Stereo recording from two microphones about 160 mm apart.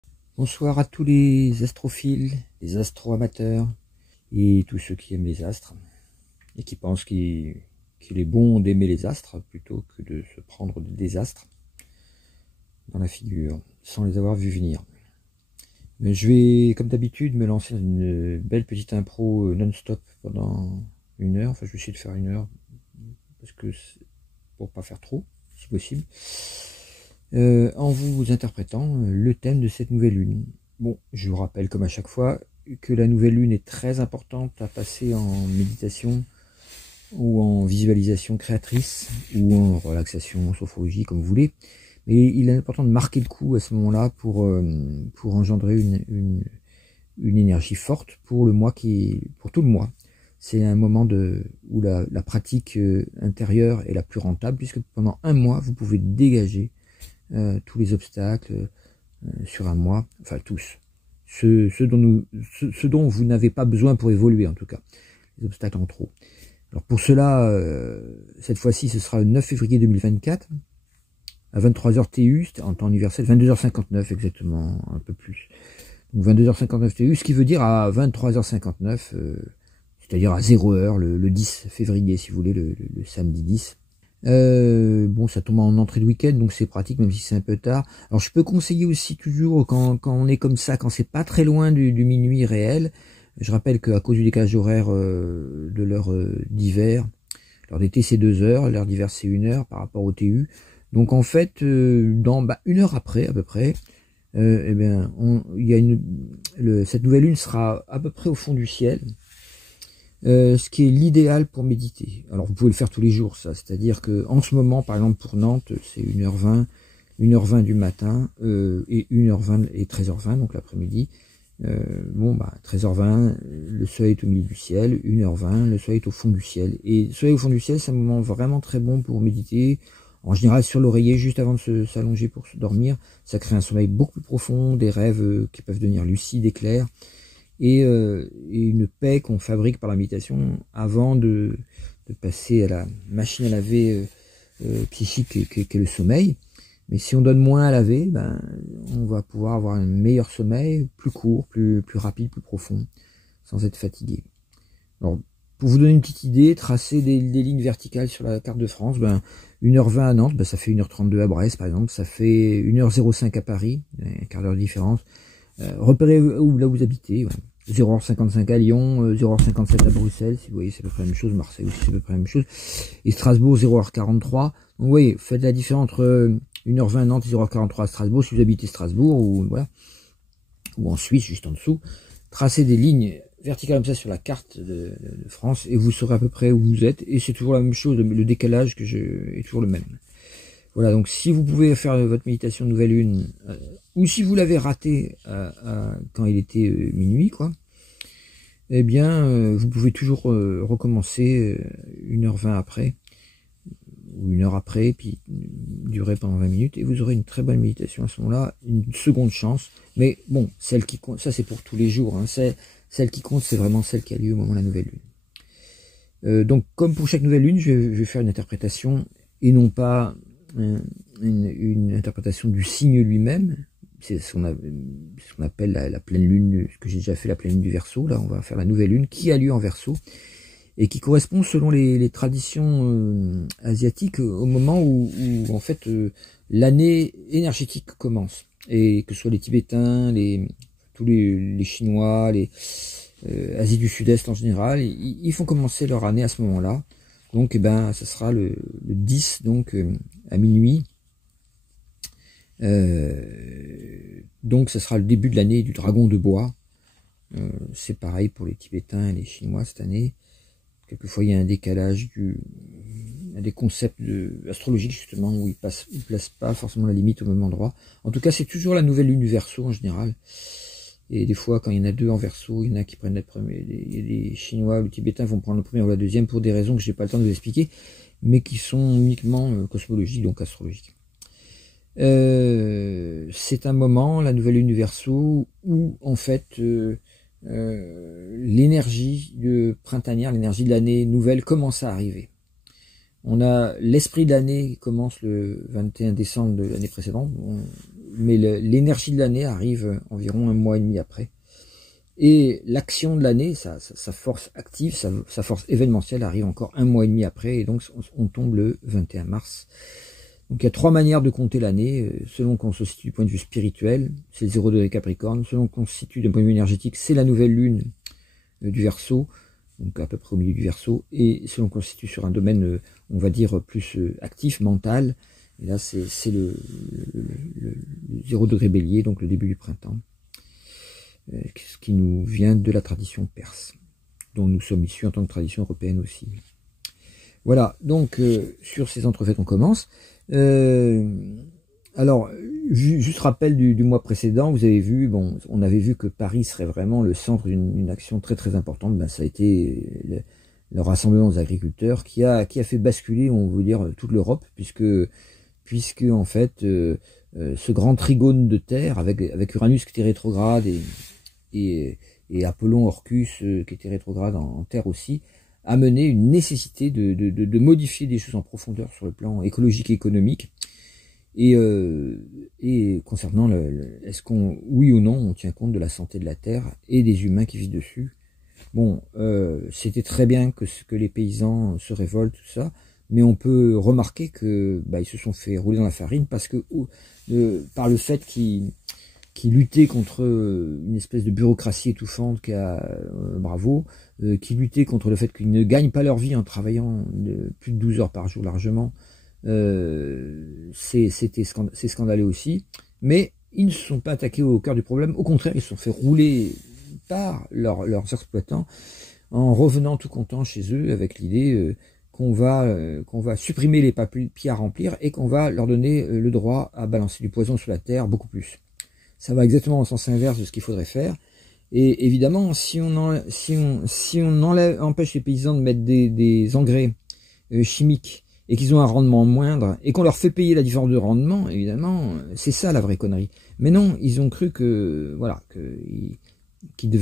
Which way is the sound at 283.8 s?
50° left (ahead or behind).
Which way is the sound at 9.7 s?
55° left (ahead or behind).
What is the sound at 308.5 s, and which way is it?
Speech, 65° left (ahead or behind).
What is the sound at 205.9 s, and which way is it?
Speech, 55° left (ahead or behind).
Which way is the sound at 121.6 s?
55° left (ahead or behind).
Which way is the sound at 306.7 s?
65° left (ahead or behind).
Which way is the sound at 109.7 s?
70° left (ahead or behind).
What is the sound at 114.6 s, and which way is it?
Speech, 20° left (ahead or behind).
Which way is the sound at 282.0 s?
60° left (ahead or behind).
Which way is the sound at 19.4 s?
45° left (ahead or behind).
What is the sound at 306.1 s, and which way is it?
Speech, 50° left (ahead or behind).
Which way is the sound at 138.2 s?
65° left (ahead or behind).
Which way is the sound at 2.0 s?
65° left (ahead or behind).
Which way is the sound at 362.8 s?
70° left (ahead or behind).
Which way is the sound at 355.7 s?
65° left (ahead or behind).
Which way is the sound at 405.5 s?
65° left (ahead or behind).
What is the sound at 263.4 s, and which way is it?
Speech, 65° left (ahead or behind).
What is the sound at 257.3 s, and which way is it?
Speech, 65° left (ahead or behind).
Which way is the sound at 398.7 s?
40° left (ahead or behind).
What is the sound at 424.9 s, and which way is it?
Speech, 70° left (ahead or behind).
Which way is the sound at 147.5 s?
20° left (ahead or behind).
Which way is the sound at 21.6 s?
70° left (ahead or behind).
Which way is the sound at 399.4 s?
55° left (ahead or behind).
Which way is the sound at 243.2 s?
60° left (ahead or behind).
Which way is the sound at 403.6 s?
60° left (ahead or behind).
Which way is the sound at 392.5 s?
40° left (ahead or behind).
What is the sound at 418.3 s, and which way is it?
Speech, 65° left (ahead or behind).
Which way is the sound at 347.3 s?
20° left (ahead or behind).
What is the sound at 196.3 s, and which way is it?
Speech, 70° left (ahead or behind).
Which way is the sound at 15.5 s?
70° left (ahead or behind).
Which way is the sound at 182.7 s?
70° left (ahead or behind).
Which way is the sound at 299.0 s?
65° left (ahead or behind).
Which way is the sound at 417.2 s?
60° left (ahead or behind).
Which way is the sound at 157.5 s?
70° left (ahead or behind).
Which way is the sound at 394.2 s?
55° left (ahead or behind).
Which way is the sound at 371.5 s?
75° left (ahead or behind).